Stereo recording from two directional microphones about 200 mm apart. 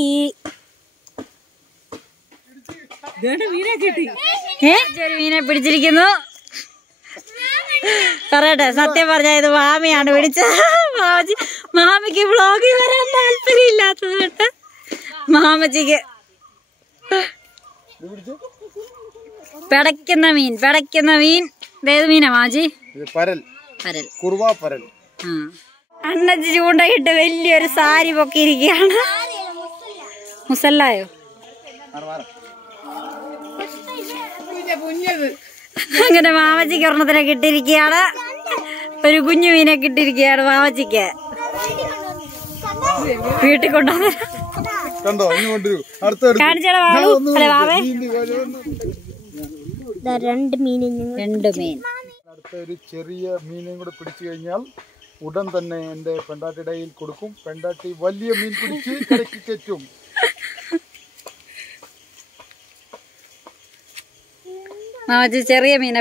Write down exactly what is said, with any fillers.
മീനെ പിടിച്ചിരിക്കുന്നു. പറയട്ടെ, സത്യം പറഞ്ഞ ഇത് മാമിയാണ് പിടിച്ചത്. മാമച്ചി മാമിക്ക് വ്ളോഗിൽ വരാൻ താല്പര്യം ഇല്ലാത്തത് കേട്ട് മാമച്ചിക്ക് പിടയ്ക്കുന്ന മീൻ പിടയ്ക്കുന്ന മീൻ ഏത് മീനാ മാജി? പരൽ. പരൽ കുറുവ പരൽ. അണ്ണച്ചി ചൂണ്ടയിട്ട് വലിയൊരു സാരി പൊക്കിയിരിക്കുകയാണ്. മുസല്ലായോ? അങ്ങനെ മാമച്ചിക്ക് ഒരെണ്ണത്തിനെ കിട്ടിയിരിക്കുകയാണ്. ഒരു കുഞ്ഞു മീനെ കിട്ടിയിരിക്കുകയാണ് മാമച്ചിക്ക്. വീട്ടിൽ കൊണ്ടുവന്ന രണ്ട് മീൻ രണ്ട് മീൻ അടുത്തൊരു ചെറിയ മീനും കൂടെ പിടിച്ചു കഴിഞ്ഞാൽ ഉടൻ തന്നെ എന്റെ പെണ്ടാട്ടിയുടെ കയ്യിൽ കൊടുക്കും. പെണ്ടാട്ടി വലിയ മീൻ പിടിച്ച് കരയ്ക്ക് കയറ്റും. ചെറിയ മീനെ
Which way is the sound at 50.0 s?
5° right (ahead or behind).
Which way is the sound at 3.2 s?
55° right (ahead or behind).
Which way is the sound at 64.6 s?
5° right (ahead or behind).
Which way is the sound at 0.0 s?
Centre (ahead or behind).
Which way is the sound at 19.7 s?
5° right (ahead or behind).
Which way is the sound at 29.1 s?
25° right (ahead or behind).